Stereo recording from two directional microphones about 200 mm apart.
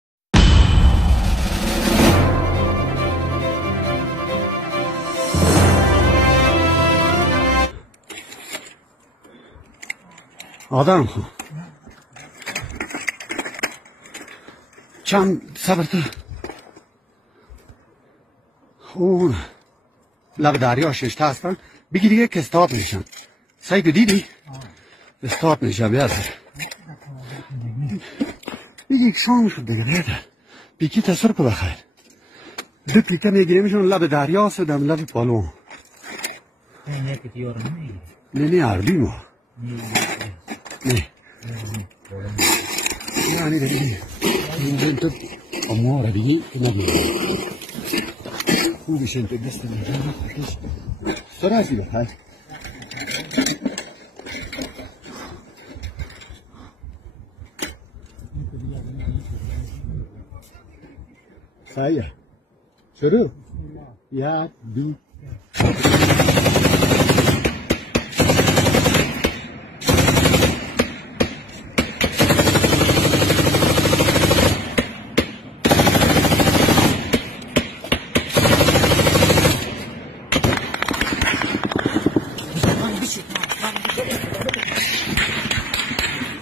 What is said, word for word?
Odam kam sabrta اون لب دریاش نشستن بگی دیگه که استارت میشن سعید دیدی؟ استارت میشن بیازر بگی شام شد دیگه بیادر بگی تصور که بخیر دو پیکه میگیریمشون لب دریا سدم لب پالو نه نه عربی ما نه یعنی دیگه اینجا تو امواره دیگه نگیریم خوبش انت دست اینجا نخوشش سراسی بخیر سایه شروع یک دو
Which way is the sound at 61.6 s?
65° left (ahead or behind).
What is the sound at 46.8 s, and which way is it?
Speech, 45° left (ahead or behind).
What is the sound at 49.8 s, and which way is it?
Speech, 55° left (ahead or behind).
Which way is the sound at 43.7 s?
50° left (ahead or behind).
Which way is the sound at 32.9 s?
15° left (ahead or behind).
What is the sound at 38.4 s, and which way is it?
Speech, centre (ahead or behind).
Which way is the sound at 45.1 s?
45° left (ahead or behind).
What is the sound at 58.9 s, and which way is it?
Vehicle, 65° left (ahead or behind).